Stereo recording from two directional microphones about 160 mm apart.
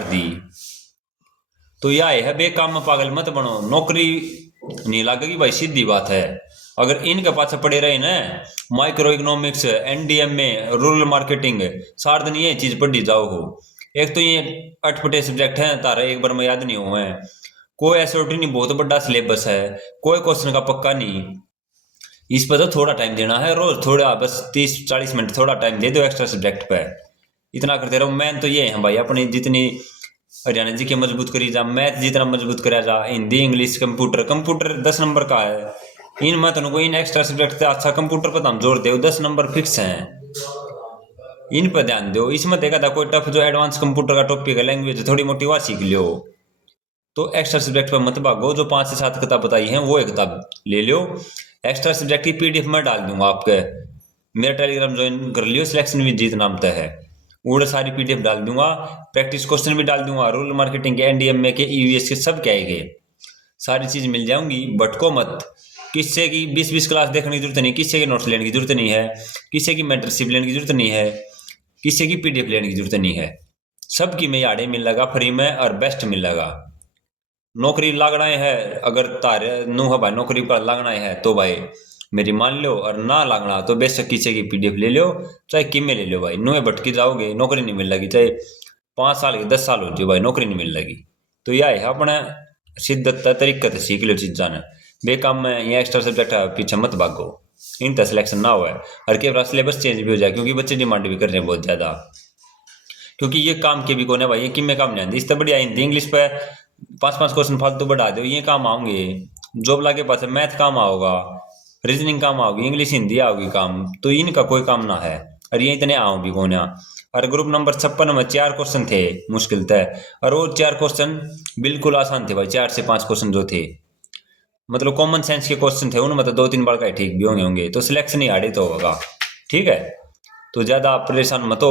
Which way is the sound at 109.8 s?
40° right (ahead or behind).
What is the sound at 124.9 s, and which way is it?
A man's voice, 40° right (ahead or behind).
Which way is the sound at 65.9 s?
45° right (ahead or behind).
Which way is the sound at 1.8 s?
40° right (ahead or behind).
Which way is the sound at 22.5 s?
45° right (ahead or behind).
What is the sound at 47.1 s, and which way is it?
A man's voice, 45° right (ahead or behind).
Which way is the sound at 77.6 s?
45° right (ahead or behind).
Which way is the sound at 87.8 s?
45° right (ahead or behind).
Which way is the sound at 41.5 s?
45° right (ahead or behind).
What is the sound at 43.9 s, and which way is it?
A man's voice, 40° right (ahead or behind).